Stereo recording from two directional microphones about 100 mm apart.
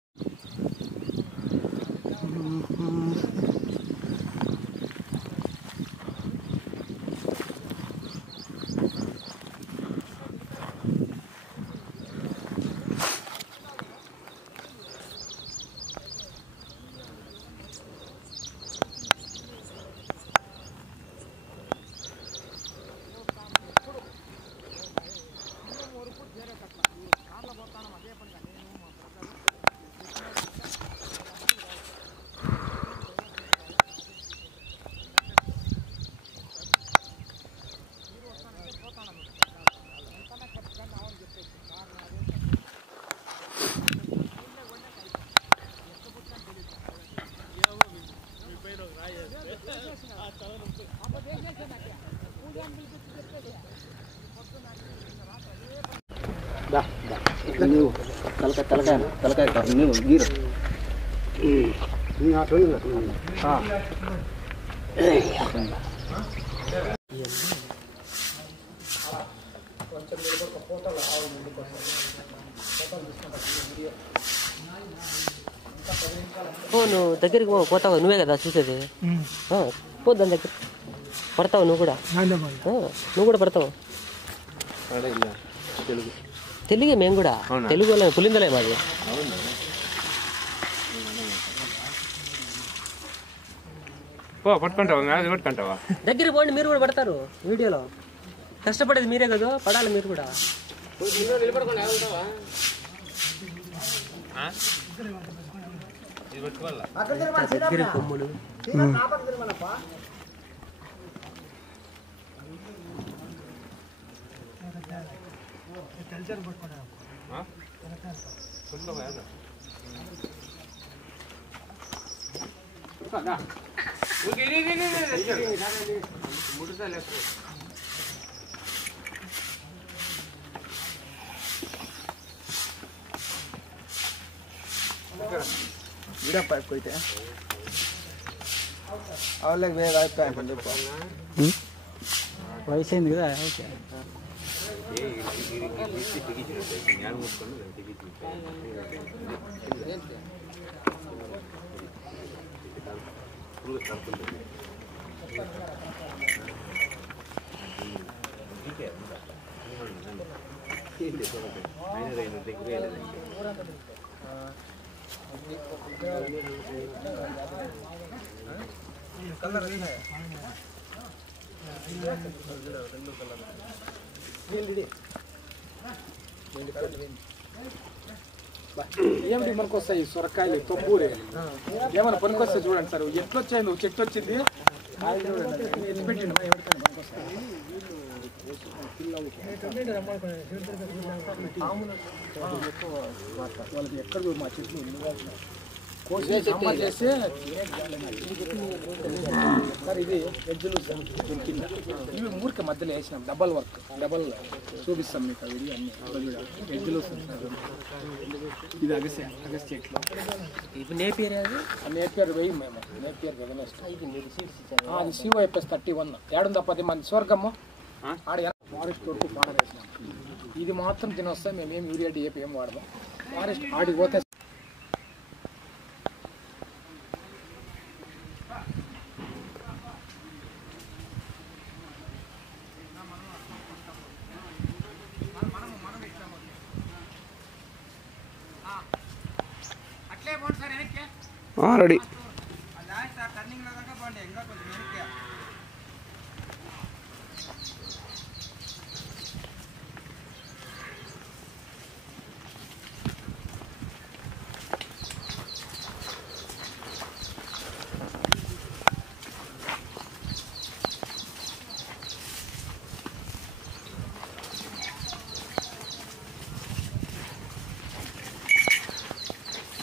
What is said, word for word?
dah dah ini telakai telakai telakai karena ini gir ini ada ni ah oh no దగ్గరికి పో పోతావు నువ్వే కదా చూసేది ఆ పో దాని దగ్గర పడతావు నువ్వు కూడా నువ్వు కూడా పడతావు తెలుగు తెలుగే మేము కూడా తెలుగు పులిందలే మాది పట్టుకుంటావా దగ్గరికి పోండి మీరు కూడా పడతారు వీడియోలో కష్టపడేది మీరే కదా పడాలి మీరు కూడా దగ్గర కొమ్ములు वीडियो पाइप कोई थे और लग वे पाइप पाइप बंदे को हम्म वैसे नहीं रहा है क्या ये ये ये टिकी टिकी है यार मुझको ना टिकी टिकी पूरा सर्कल ठीक है ठीक है थोड़ा मैंने रेन देख रहे हैं कलर नहीं है रेंडो colour green D green colour green ఏమిటి మనకు వస్తాయి సొరకాయలు తొంబూరే ఏమన్నా పనికి వస్తాయి చూడండి సార్ ఎట్లా వచ్చాయి నువ్వు చెట్టు వచ్చింది ఎత్తి పెట్టిండు వాళ్ళకి ఎక్కడ మా చెట్లు కోసి అమ్మ చేసి సార్ ఇది ఎడ్జులు కింద ఇవి ఊరికే మధ్యలో వేసినాం డబల్ వర్క్ డబల్ చూపిస్తాం మీకు అవి అన్ని ఎడ్జులు ఇది అగస్య అగస్య చెట్లు ఇప్పుడు నేపియర్ నేపియర్ వేయి మేము నేపియర్ అది సిఓఎఫ్ఎస్ థర్టీ వన్ ఏడుందా పది మంది స్వర్గము ఆడ ఫారెస్ట్ వరకు పాడ వేసినాం ఇది మాత్రం తినొస్తే మేమేం యూరియా డిఏపి ఏం వాడదాం ఫారెస్ట్ ఆడికి పోతే రెడీ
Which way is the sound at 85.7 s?
45° left (ahead or behind).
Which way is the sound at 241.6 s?
Centre (ahead or behind).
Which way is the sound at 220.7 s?
45° left (ahead or behind).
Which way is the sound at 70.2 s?
40° left (ahead or behind).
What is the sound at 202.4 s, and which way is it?
Speech, 50° right (ahead or behind).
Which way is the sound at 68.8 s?
45° left (ahead or behind).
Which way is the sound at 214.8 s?
50° left (ahead or behind).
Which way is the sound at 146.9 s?
30° left (ahead or behind).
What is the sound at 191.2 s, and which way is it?
Speech, 45° left (ahead or behind).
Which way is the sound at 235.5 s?
5° right (ahead or behind).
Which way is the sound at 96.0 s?
45° left (ahead or behind).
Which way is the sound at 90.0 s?
40° left (ahead or behind).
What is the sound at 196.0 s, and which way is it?
Speech, 50° left (ahead or behind).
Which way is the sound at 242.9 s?
Centre (ahead or behind).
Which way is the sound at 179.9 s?
50° left (ahead or behind).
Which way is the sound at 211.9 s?
55° left (ahead or behind).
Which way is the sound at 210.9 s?
10° left (ahead or behind).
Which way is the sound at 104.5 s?
35° left (ahead or behind).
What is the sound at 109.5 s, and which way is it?
Speech, 60° left (ahead or behind).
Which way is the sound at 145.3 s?
45° left (ahead or behind).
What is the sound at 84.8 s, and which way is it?
Speech, 45° left (ahead or behind).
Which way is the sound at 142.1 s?
45° left (ahead or behind).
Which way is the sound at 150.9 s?
20° left (ahead or behind).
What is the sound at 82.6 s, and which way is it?
Speech, 40° left (ahead or behind).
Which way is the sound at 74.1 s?
40° left (ahead or behind).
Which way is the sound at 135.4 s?
40° left (ahead or behind).